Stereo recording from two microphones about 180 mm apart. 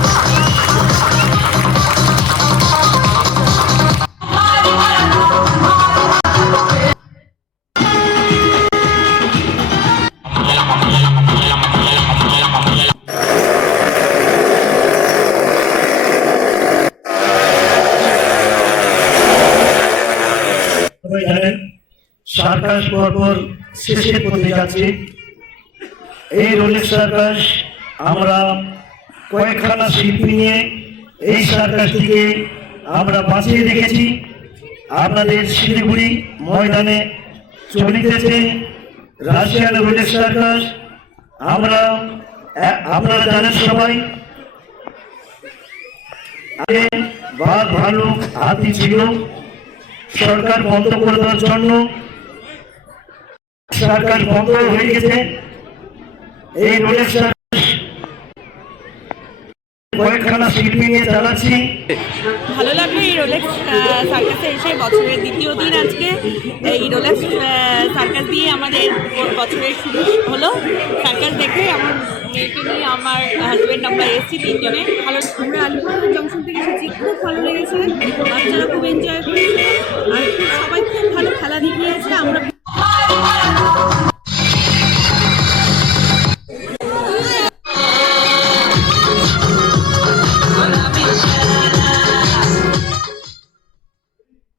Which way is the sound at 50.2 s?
50° right (ahead or behind).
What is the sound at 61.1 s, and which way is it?
A man's voice, 55° right (ahead or behind).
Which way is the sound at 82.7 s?
30° right (ahead or behind).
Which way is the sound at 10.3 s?
30° right (ahead or behind).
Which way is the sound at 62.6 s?
15° right (ahead or behind).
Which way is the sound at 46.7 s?
50° right (ahead or behind).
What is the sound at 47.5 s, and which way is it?
A man's voice, 50° right (ahead or behind).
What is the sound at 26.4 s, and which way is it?
A man's voice, 45° right (ahead or behind).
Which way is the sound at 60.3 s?
55° right (ahead or behind).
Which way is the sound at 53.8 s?
55° right (ahead or behind).